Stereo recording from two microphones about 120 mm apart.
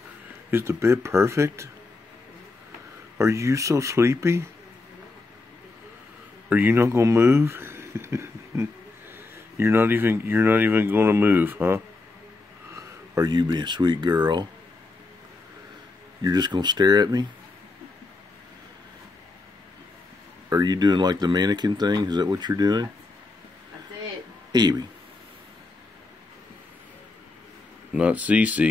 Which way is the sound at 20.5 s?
35° right (ahead or behind).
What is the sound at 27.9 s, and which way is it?
Speech, 10° right (ahead or behind).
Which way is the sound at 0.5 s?
20° right (ahead or behind).